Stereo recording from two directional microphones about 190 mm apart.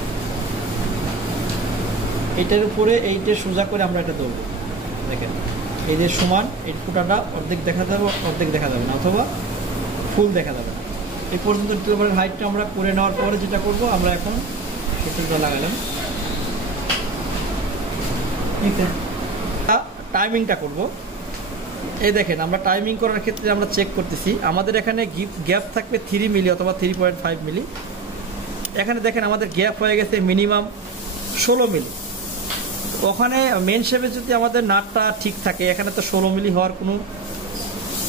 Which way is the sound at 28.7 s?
60° right (ahead or behind).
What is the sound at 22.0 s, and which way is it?
Speech, 50° right (ahead or behind).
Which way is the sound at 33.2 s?
60° right (ahead or behind).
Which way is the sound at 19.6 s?
50° right (ahead or behind).